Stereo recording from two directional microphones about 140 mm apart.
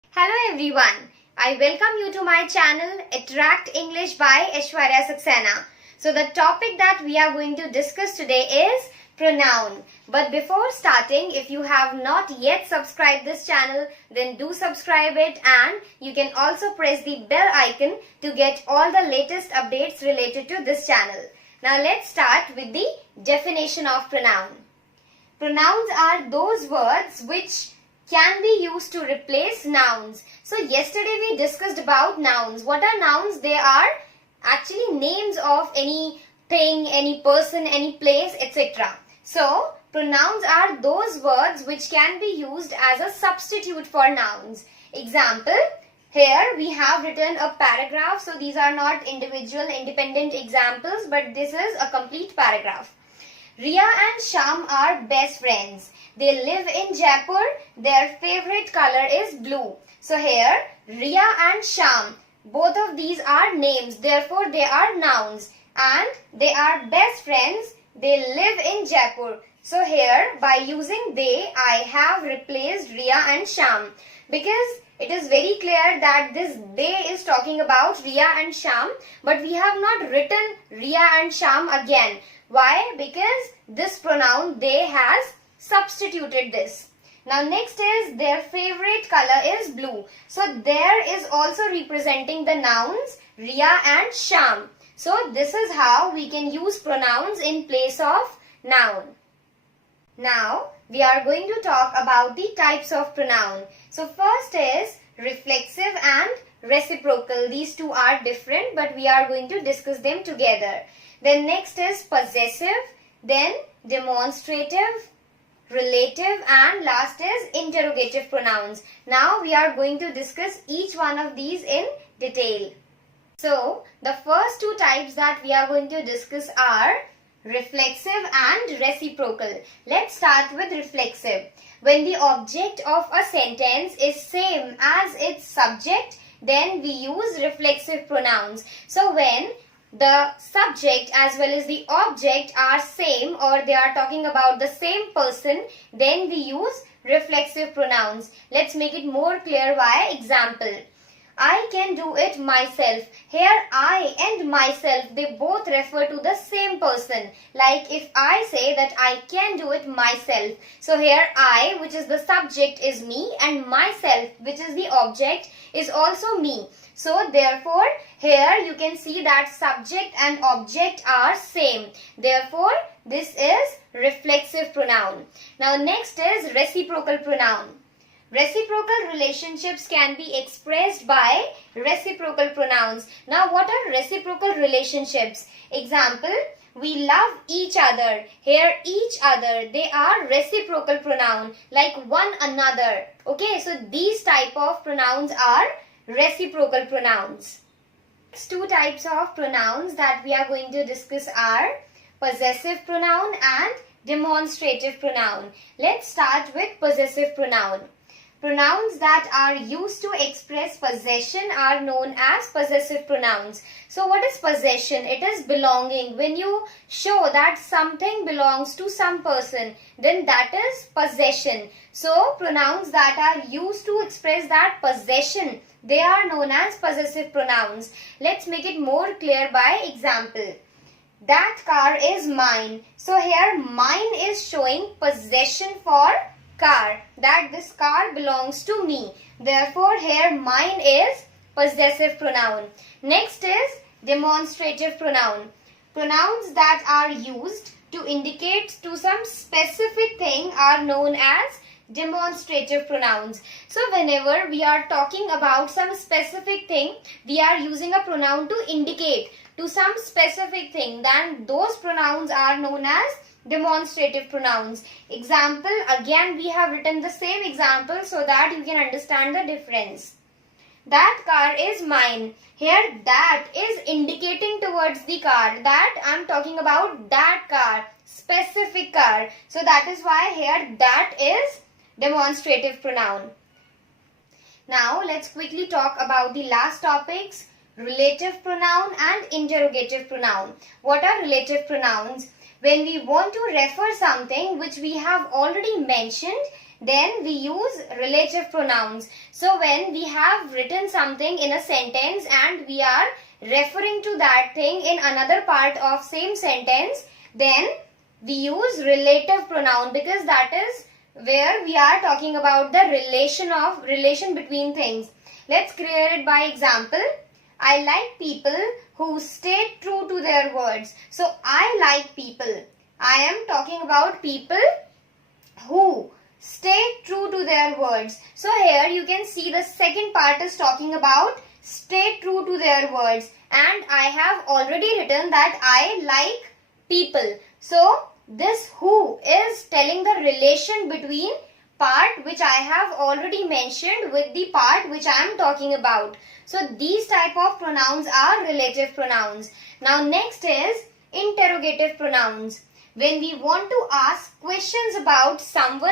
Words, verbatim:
Hello everyone, I welcome you to my channel Attract English by Aishwarya Saxena. So the topic that we are going to discuss today is pronoun. But before starting, if you have not yet subscribed this channel, then do subscribe it, and you can also press the bell icon to get all the latest updates related to this channel. Now let's start with the definition of pronoun. Pronouns are those words which can be used to replace nouns. So yesterday we discussed about nouns. What are nouns? They are actually names of any thing, any person, any place, et cetera. So pronouns are those words which can be used as a substitute for nouns. Example, here we have written a paragraph. So these are not individual independent examples, but this is a complete paragraph. Riya and Sham are best friends. They live in Jaipur. Their favorite color is blue. So here, Riya and Sham, both of these are names. Therefore, they are nouns. And they are best friends. They live in Jaipur. So here, by using they, I have replaced Riya and Sham. Because it is very clear that this they is talking about Riya and Sham. But we have not written Riya and Sham again. Why? Because this pronoun they has substituted this. Now next is their favorite color is blue. So there is also representing the nouns Riya and Sham. So this is how we can use pronouns in place of noun. Now we are going to talk about the types of pronoun. So first is reflexive and reciprocal. These two are different, but we are going to discuss them together. Then next is possessive, then demonstrative, relative, and last is interrogative pronouns. Now we are going to discuss each one of these in detail. So the first two types that we are going to discuss are reflexive and reciprocal. Let's start with reflexive. When the object of a sentence is same as its subject, then we use reflexive pronouns. So when the subject as well as the object are same, or they are talking about the same person, then we use reflexive pronouns. Let's make it more clear via example. I can do it myself. Here I and myself, they both refer to the same person. Like if I say that I can do it myself. So here I, which is the subject, is me, and myself, which is the object, is also me. So therefore here you can see that subject and object are same. Therefore this is reflexive pronoun. Now next is reciprocal pronoun. Reciprocal relationships can be expressed by reciprocal pronouns. Now what are reciprocal relationships? Example, we love each other. Here each other, they are reciprocal pronoun, like one another. Okay, so these type of pronouns are reciprocal pronouns. Next two types of pronouns that we are going to discuss are possessive pronoun and demonstrative pronoun. Let's start with possessive pronoun. Pronouns that are used to express possession are known as possessive pronouns. So what is possession? It is belonging. When you show that something belongs to some person, then that is possession. So pronouns that are used to express that possession, they are known as possessive pronouns. Let's make it more clear by example. That car is mine. So here mine is showing possession for car, that this car belongs to me. Therefore here mine is possessive pronoun. Next is demonstrative pronoun. Pronouns that are used to indicate to some specific thing are known as demonstrative pronouns. So whenever we are talking about some specific thing, we are using a pronoun to indicate to some specific thing, then those pronouns are known as demonstrative pronouns. Example, again we have written the same example so that you can understand the difference. That car is mine. Here that is indicating towards the car, that I am talking about that car, specific car. So that is why here that is demonstrative pronoun. Now let's quickly talk about the last topics, relative pronoun and interrogative pronoun. What are relative pronouns? When we want to refer something which we have already mentioned, then we use relative pronouns. So when we have written something in a sentence and we are referring to that thing in another part of same sentence, then we use relative pronoun, because that is where we are talking about the relation of relation between things. Let's clear it by example. I like people who stay true to their words. So I like people. I am talking about people who stay true to their words. So here you can see the second part is talking about stay true to their words. And I have already written that I like people. So this who is telling the relation between part which I have already mentioned with the part which I am talking about. So these type of pronouns are relative pronouns. Now next is interrogative pronouns. When we want to ask questions about someone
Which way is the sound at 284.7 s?
25° right (ahead or behind).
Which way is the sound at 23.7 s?
25° right (ahead or behind).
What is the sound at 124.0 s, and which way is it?
A woman's voice, 25° right (ahead or behind).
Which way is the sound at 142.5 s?
25° right (ahead or behind).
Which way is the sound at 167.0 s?
20° right (ahead or behind).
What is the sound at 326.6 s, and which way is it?
A woman's voice, 20° right (ahead or behind).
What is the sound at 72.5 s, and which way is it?
A woman's voice, 20° right (ahead or behind).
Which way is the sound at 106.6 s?
25° right (ahead or behind).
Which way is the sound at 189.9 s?
30° right (ahead or behind).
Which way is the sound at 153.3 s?
15° right (ahead or behind).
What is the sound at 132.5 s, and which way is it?
A woman's voice, 25° right (ahead or behind).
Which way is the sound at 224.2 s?
25° right (ahead or behind).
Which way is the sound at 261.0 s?
25° right (ahead or behind).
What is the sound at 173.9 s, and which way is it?
A woman's voice, 30° right (ahead or behind).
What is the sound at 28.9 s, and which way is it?
A woman's voice, 25° right (ahead or behind).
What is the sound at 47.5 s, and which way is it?
A woman's voice, 25° right (ahead or behind).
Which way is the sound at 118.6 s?
20° right (ahead or behind).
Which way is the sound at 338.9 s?
25° right (ahead or behind).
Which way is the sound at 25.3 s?
15° right (ahead or behind).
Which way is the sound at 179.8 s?
35° right (ahead or behind).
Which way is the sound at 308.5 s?
20° right (ahead or behind).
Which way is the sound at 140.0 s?
25° right (ahead or behind).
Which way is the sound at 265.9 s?
30° right (ahead or behind).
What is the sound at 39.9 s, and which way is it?
A woman's voice, 25° right (ahead or behind).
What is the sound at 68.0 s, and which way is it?
A woman's voice, 20° right (ahead or behind).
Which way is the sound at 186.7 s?
30° right (ahead or behind).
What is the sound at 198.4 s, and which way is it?
A child's voice, 25° right (ahead or behind).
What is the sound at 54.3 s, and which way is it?
A woman's voice, 20° right (ahead or behind).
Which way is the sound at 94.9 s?
25° right (ahead or behind).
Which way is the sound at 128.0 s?
25° right (ahead or behind).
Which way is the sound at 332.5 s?
15° right (ahead or behind).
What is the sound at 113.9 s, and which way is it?
A woman's voice, 20° right (ahead or behind).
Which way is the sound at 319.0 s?
20° right (ahead or behind).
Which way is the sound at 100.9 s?
20° right (ahead or behind).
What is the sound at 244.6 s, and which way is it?
A woman's voice, 30° right (ahead or behind).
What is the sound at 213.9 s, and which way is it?
A woman's voice, 20° right (ahead or behind).